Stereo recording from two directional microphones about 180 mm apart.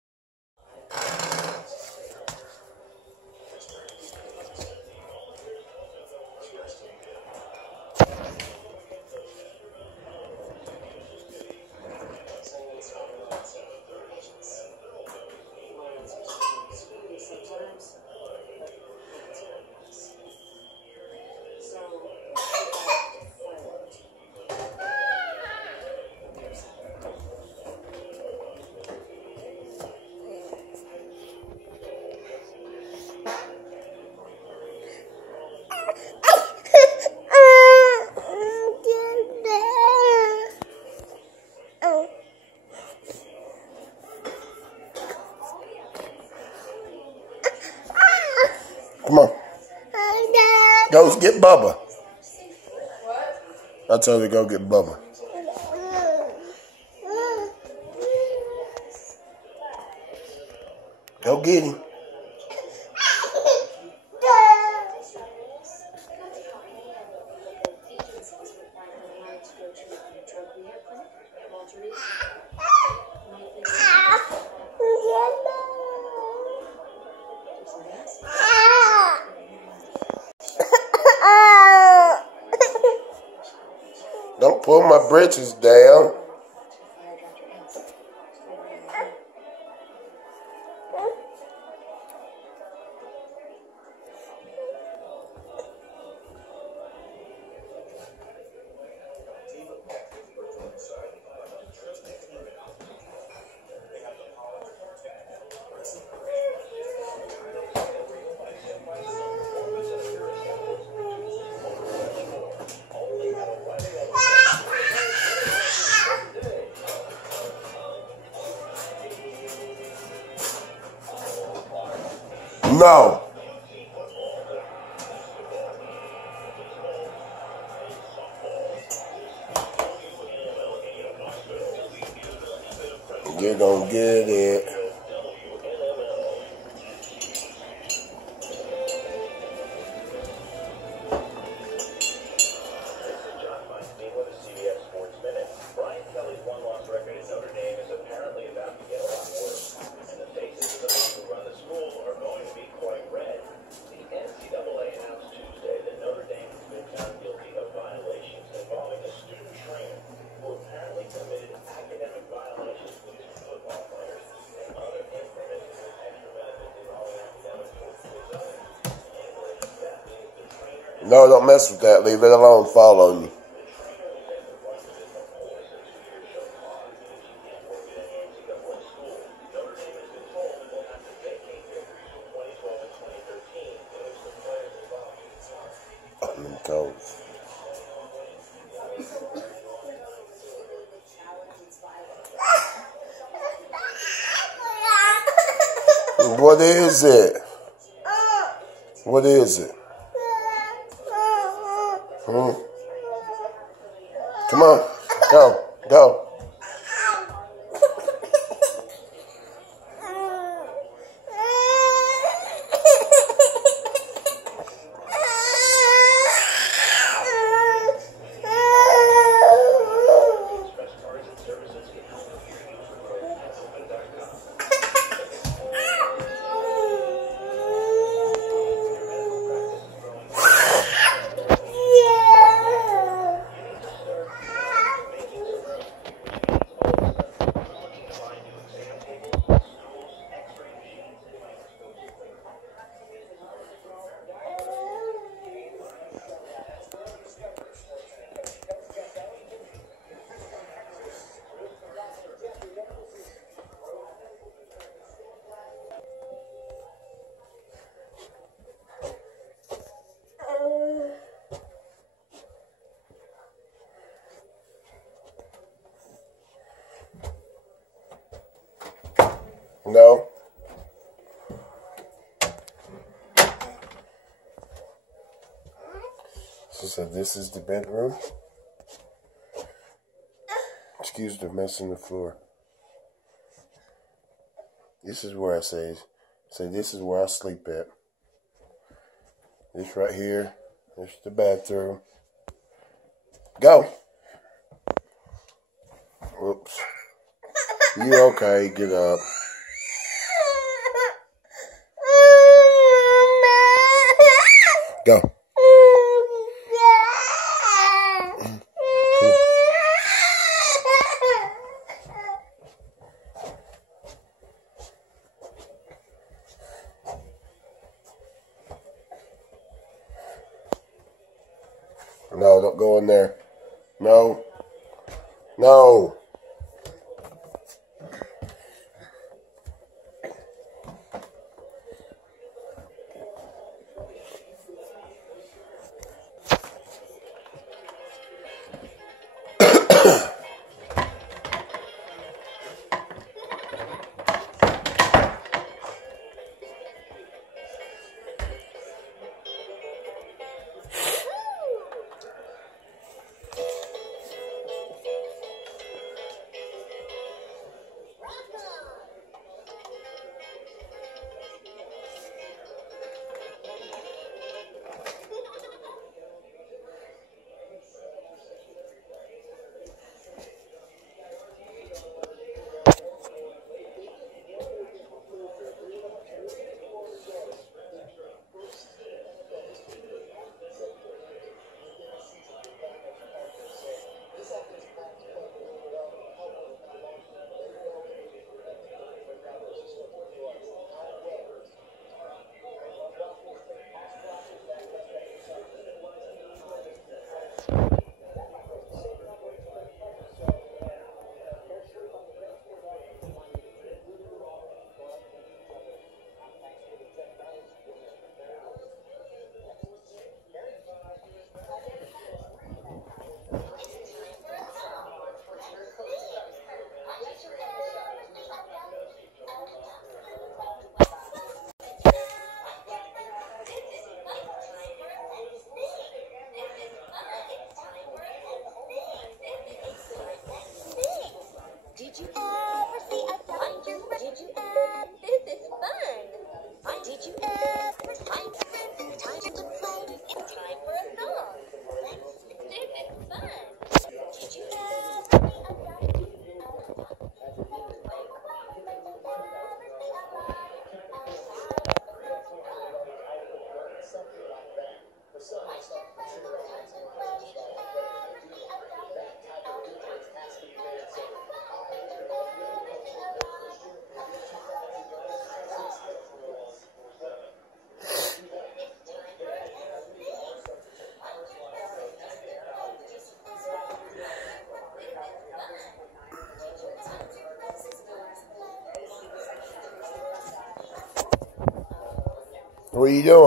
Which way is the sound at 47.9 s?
25° right (ahead or behind).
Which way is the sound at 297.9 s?
20° left (ahead or behind).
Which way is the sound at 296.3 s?
20° left (ahead or behind).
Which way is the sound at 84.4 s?
Centre (ahead or behind).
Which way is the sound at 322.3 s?
15° left (ahead or behind).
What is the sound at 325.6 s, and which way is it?
Speech, 20° left (ahead or behind).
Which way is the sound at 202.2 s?
25° left (ahead or behind).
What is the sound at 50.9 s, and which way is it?
Speech, 10° right (ahead or behind).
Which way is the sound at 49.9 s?
20° left (ahead or behind).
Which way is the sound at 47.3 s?
5° right (ahead or behind).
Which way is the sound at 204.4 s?
25° left (ahead or behind).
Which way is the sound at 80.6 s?
25° left (ahead or behind).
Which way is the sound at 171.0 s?
15° left (ahead or behind).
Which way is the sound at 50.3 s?
45° left (ahead or behind).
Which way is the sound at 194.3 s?
20° left (ahead or behind).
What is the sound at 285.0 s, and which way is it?
Speech, 20° left (ahead or behind).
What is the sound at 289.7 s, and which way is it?
Speech, 25° left (ahead or behind).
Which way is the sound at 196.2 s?
20° left (ahead or behind).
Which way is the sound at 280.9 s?
25° left (ahead or behind).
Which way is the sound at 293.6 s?
25° left (ahead or behind).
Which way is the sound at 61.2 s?
15° left (ahead or behind).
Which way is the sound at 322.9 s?
15° left (ahead or behind).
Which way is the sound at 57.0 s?
30° right (ahead or behind).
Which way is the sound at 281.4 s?
25° left (ahead or behind).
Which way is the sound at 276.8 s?
15° left (ahead or behind).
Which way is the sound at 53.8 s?
10° left (ahead or behind).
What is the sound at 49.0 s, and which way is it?
Speech, 20° left (ahead or behind).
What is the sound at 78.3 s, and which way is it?
Babbling, 20° right (ahead or behind).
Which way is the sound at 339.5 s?
25° left (ahead or behind).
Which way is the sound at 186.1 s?
15° left (ahead or behind).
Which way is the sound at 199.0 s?
15° left (ahead or behind).